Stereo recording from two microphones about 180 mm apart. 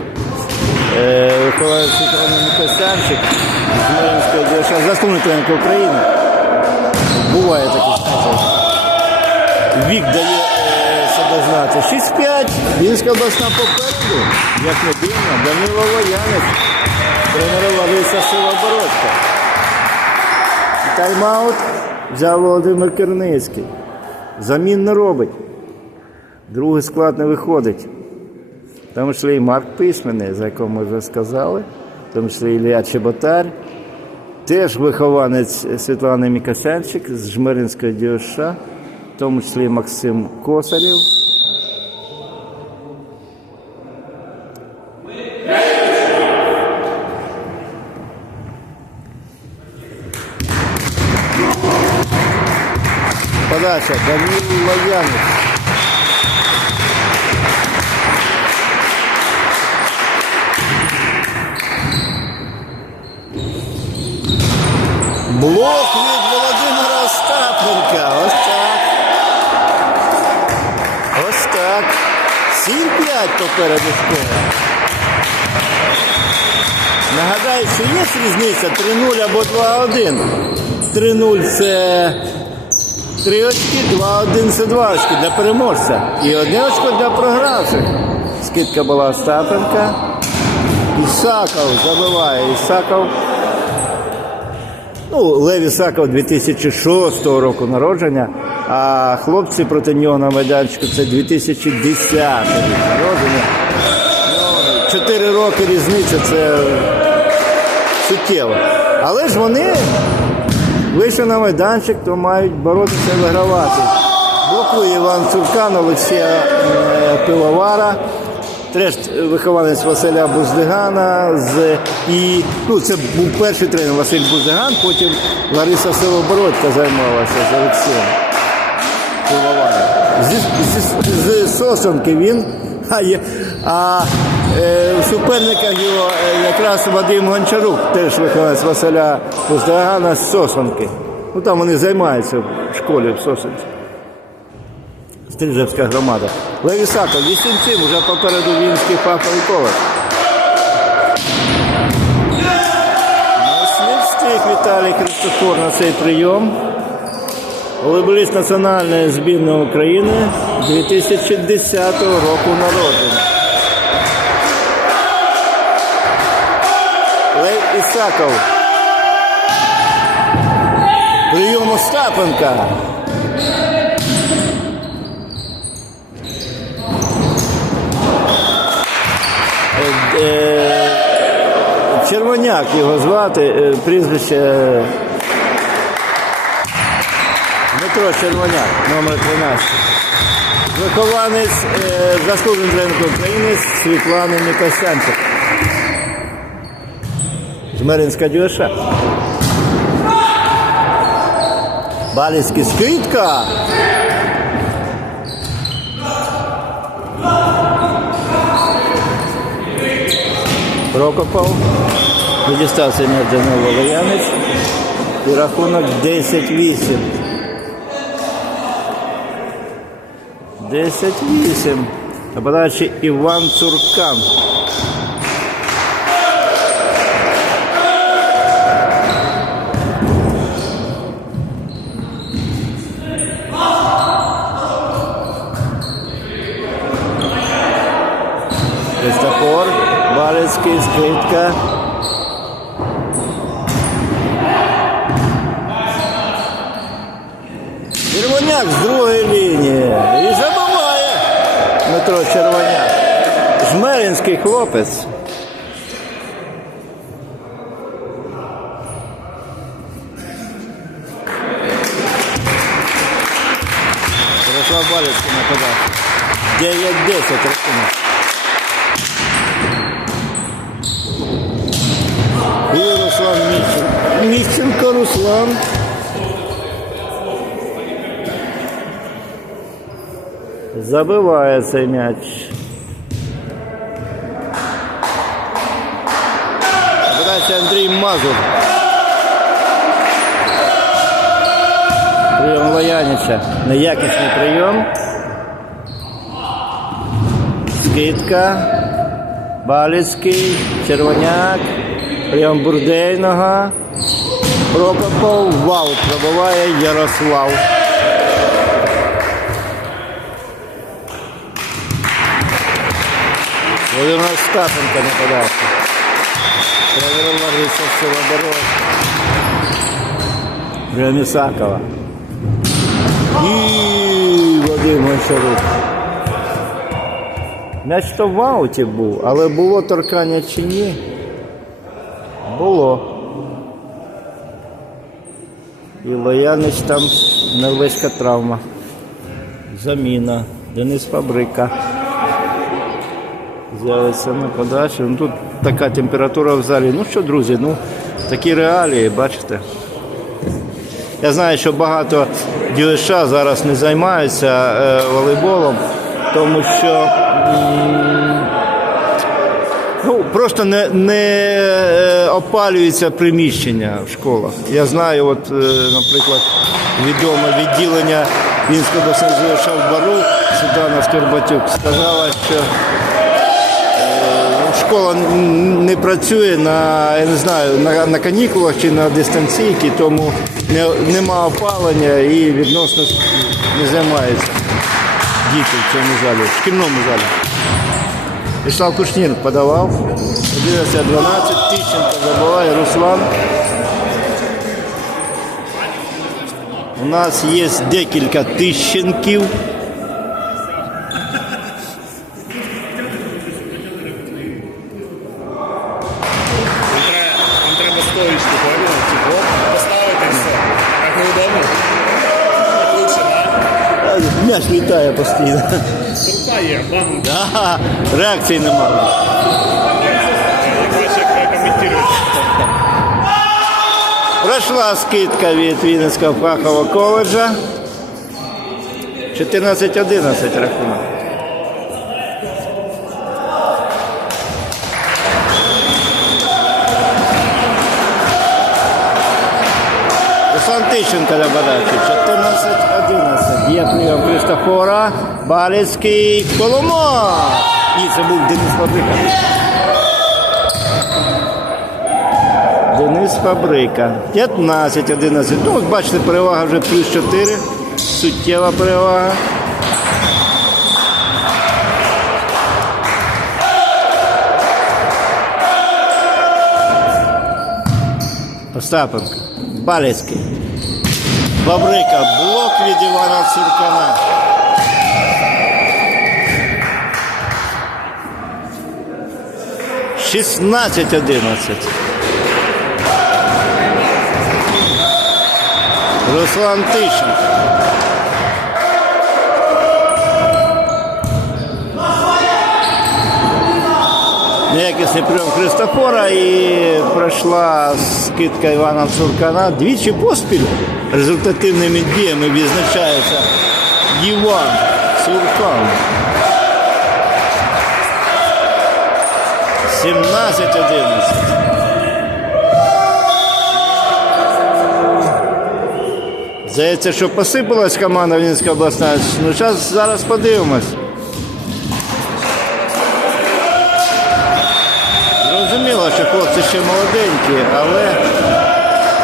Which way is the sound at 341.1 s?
10° right (ahead or behind).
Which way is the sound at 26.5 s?
15° right (ahead or behind).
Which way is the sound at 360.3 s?
5° right (ahead or behind).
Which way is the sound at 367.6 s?
Centre (ahead or behind).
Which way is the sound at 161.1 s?
10° right (ahead or behind).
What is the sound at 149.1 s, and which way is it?
Speech, 5° right (ahead or behind).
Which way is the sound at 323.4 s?
15° right (ahead or behind).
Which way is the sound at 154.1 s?
10° right (ahead or behind).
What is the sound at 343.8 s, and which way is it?
Speech, 25° right (ahead or behind).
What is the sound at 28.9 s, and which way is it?
Speech, 15° right (ahead or behind).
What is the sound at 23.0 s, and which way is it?
Speech, 20° right (ahead or behind).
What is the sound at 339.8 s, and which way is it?
A man's voice, 35° right (ahead or behind).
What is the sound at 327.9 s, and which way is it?
Speech, 15° right (ahead or behind).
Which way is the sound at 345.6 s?
5° right (ahead or behind).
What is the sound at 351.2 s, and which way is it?
A man's voice, centre (ahead or behind).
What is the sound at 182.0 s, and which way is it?
Speech, 15° right (ahead or behind).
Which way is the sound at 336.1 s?
20° right (ahead or behind).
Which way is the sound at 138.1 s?
15° right (ahead or behind).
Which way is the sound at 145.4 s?
15° right (ahead or behind).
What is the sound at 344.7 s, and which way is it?
Speech, 10° right (ahead or behind).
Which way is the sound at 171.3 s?
15° right (ahead or behind).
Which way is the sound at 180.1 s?
10° right (ahead or behind).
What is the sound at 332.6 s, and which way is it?
Speech, 20° right (ahead or behind).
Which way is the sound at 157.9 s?
10° right (ahead or behind).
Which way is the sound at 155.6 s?
10° right (ahead or behind).